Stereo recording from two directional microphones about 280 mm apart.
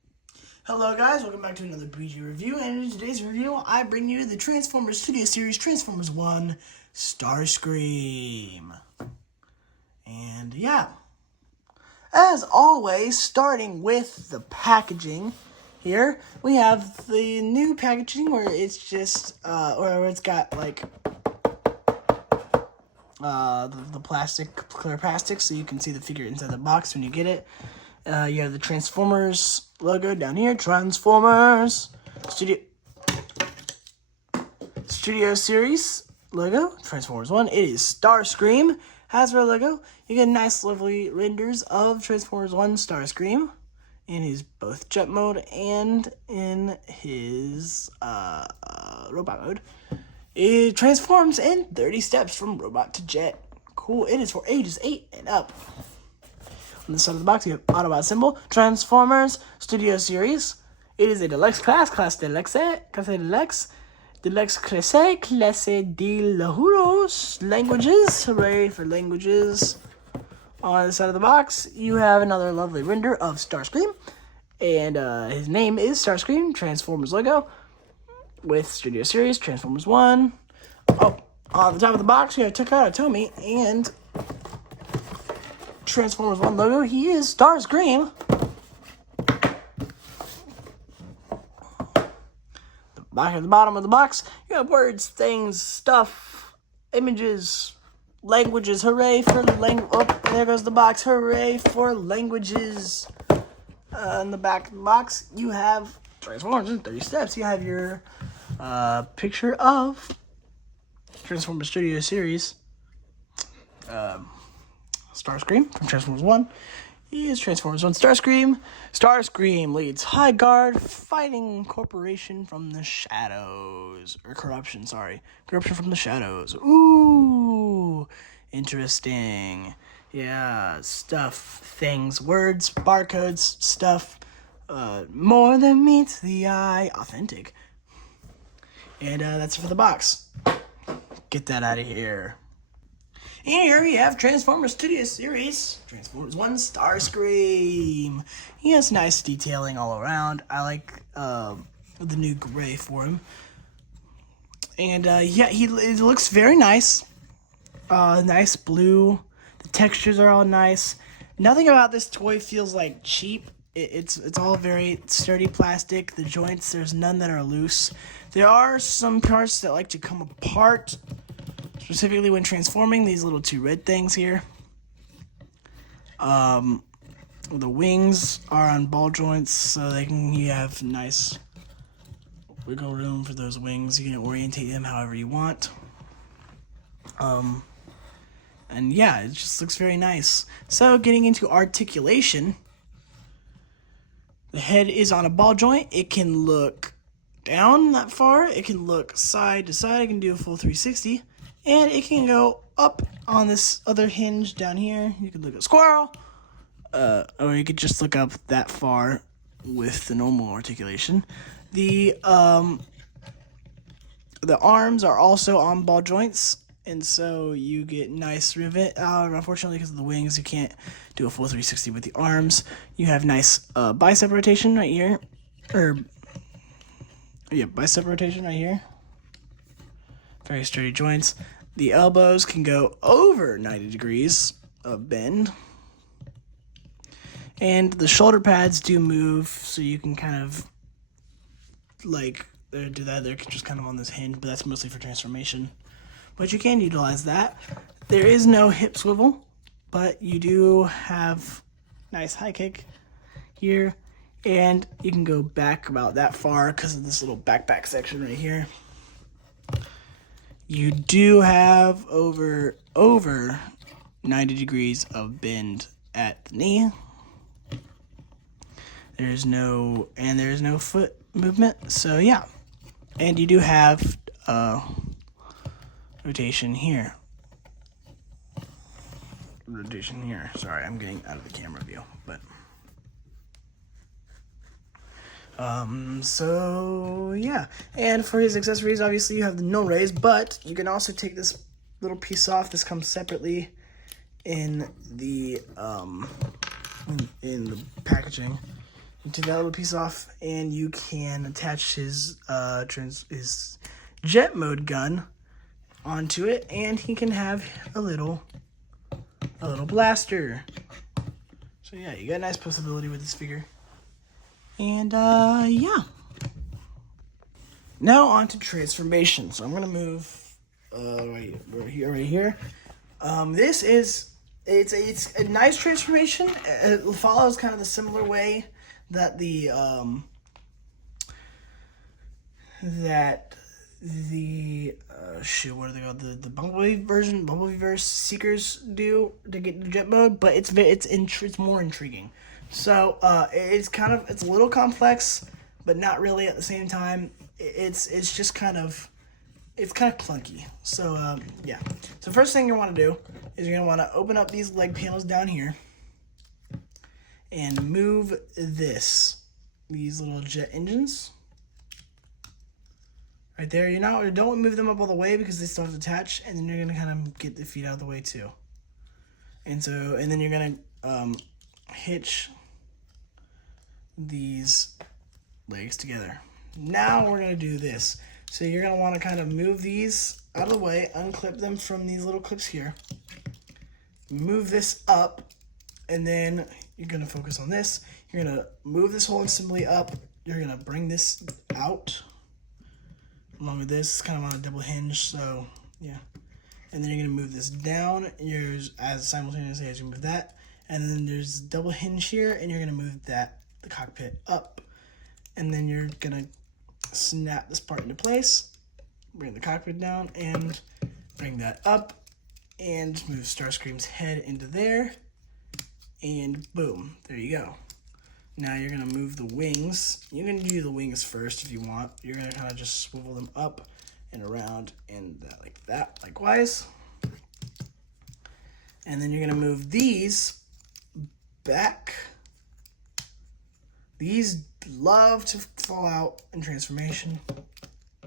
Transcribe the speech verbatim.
Hello guys, welcome back to another B G review, and in today's review, I bring you the Transformers Studio Series Transformers one Starscream. And yeah, as always, starting with the packaging here, we have the new packaging where it's just, uh, where it's got like, uh, the, the plastic, clear plastic, so you can see the figure inside the box when you get it. Uh, you have the Transformers logo down here. Transformers Studio Studio Series logo. Transformers one. It is Starscream. Hasbro logo. You get nice, lovely renders of Transformers one Starscream in his both jet mode and in his uh, uh, robot mode. It transforms in thirty steps from robot to jet. Cool. It is for ages eight and up. On the side of the box, you have Autobot symbol, Transformers Studio Series. It is a deluxe class, class deluxe, class deluxe, deluxe classe, classe de los languages. Hooray for languages. On the side of the box, you have another lovely render of Starscream, and uh, his name is Starscream. Transformers logo with Studio Series, Transformers one. Oh, on the top of the box, you have Takara Tomy and Transformers one logo. He is Starscream. The back at the bottom of the box, you have words, things, stuff, images, languages. Hooray for language. Oh, there goes the box. Hooray for languages. Uh, in the back of the box, you have Transformers in thirty steps. You have your uh, picture of Transformers Studio Series. Um... Starscream from Transformers one. He is Transformers one Starscream. Starscream leads High Guard fighting corporation from the shadows. Or corruption, sorry. Corruption from the shadows. Ooh, interesting. Yeah, stuff, things, words, barcodes, stuff. Uh, more than meets the eye. Authentic. And uh, that's it for the box. Get that out of here. And here we have Transformers Studio Series, Transformers one Starscream. He has nice detailing all around. I like uh, the new gray for him. And uh, yeah, he it looks very nice. Uh, nice blue. The textures are all nice. Nothing about this toy feels like cheap. It, it's it's all very sturdy plastic. The joints, there's none that are loose. There are some parts that like to come apart. Specifically when transforming, these little two red things here. Um, the wings are on ball joints, so they can you have nice wiggle room for those wings. You can orientate them however you want. Um, and yeah, it just looks very nice. So getting into articulation, the head is on a ball joint. It can look down that far. It can look side to side. It can do a full three sixty. And it can go up on this other hinge down here. You could look at squirrel. Uh, or you could just look up that far with the normal articulation. The um, the arms are also on ball joints. And so you get nice rivet. Uh, unfortunately, because of the wings, you can't do a full three sixty with the arms. You have nice uh, bicep rotation right here. Or, yeah, bicep rotation right here. Very sturdy joints. The elbows can go over ninety degrees of bend. And the shoulder pads do move, so you can kind of, like, do that. They're just kind of on this hinge, but that's mostly for transformation. But you can utilize that. There is no hip swivel, but you do have nice high kick here. And you can go back about that far because of this little backpack section right here. You do have over, over ninety degrees of bend at the knee. There's no, and there's no foot movement, so yeah. And you do have uh, rotation here. Rotation here. Sorry, I'm getting out of the camera view, but. Um, so yeah. And for his accessories, obviously you have the no raise, but you can also take this little piece off. This comes separately in the, um, in, in the packaging. You take that little piece off, and you can attach his uh trans his jet mode gun onto it, and he can have a little a little blaster. So yeah, you got a nice possibility with this figure. And uh yeah. Now on to transformation. So I'm gonna move uh right, right here, right here. Um, this is it's a, it's a nice transformation. It follows kind of the similar way that the um that the uh shit what are they called the the Bumblebee version Bumblebeeverse Seekers do to get the jet mode, but it's it's int- it's more intriguing. So uh it's kind of it's a little complex, but not really at the same time. It's it's just kind of it's kind of clunky. So um yeah. So first thing you want to do is you're gonna want to open up these leg panels down here and move this, these little jet engines right there. You know, don't move them up all the way because they still have to attach, and then you're gonna kind of get the feet out of the way too. And so, and then you're gonna um, hitch these legs together. Now we're gonna do this. So you're gonna want to kind of move these out of the way, unclip them from these little clips here, move this up, and then you're going to focus on this. You're going to move this whole assembly up. You're going to bring this out along with this. It's kind of on a double hinge, so yeah. And then you're going to move this down you're, as simultaneously as you move that. And then there's double hinge here, and you're going to move that, the cockpit, up. And then you're going to snap this part into place, bring the cockpit down, and bring that up, and move Starscream's head into there. And boom, there you go. Now you're gonna move the wings. You're gonna do the wings first if you want. You're gonna kind of just swivel them up and around and that, like that, likewise. And then you're gonna move these back. These love to fall out in transformation.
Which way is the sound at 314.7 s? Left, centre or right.
Centre.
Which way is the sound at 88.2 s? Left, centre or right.
Centre.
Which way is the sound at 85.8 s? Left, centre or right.
Right.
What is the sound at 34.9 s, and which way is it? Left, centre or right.
Speech, centre.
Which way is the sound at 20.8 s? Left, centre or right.
Centre.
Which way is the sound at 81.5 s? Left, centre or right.
Right.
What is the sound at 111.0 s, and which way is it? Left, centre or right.
Speech, centre.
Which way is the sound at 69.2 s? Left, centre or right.
Right.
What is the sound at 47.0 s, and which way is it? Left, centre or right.
Speech, right.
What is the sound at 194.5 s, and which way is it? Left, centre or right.
Speech, right.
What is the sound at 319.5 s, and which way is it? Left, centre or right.
Speech, centre.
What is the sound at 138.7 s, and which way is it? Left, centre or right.
Speech, right.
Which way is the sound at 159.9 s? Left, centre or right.
Right.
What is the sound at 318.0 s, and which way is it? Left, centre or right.
Speech, centre.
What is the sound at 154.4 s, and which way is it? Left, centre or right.
Speech, right.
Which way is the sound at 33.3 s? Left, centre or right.
Right.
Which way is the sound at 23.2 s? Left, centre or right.
Centre.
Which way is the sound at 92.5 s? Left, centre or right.
Right.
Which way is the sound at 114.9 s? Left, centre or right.
Right.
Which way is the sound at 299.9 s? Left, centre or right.
Centre.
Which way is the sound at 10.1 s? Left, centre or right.
Right.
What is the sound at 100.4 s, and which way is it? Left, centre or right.
Speech, centre.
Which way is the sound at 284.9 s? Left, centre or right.
Centre.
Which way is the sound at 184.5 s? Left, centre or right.
Right.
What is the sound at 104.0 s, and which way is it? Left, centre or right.
Speech, centre.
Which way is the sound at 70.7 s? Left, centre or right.
Right.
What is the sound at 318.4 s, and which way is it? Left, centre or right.
Speech, right.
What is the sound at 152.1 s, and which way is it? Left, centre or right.
Speech, right.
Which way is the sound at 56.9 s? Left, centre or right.
Centre.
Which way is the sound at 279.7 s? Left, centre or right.
Centre.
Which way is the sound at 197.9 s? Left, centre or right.
Right.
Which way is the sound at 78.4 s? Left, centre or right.
Centre.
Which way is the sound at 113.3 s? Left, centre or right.
Centre.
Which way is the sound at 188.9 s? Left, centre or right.
Right.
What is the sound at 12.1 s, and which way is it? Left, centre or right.
Speech, centre.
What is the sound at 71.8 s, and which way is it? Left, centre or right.
Speech, centre.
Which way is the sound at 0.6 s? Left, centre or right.
Right.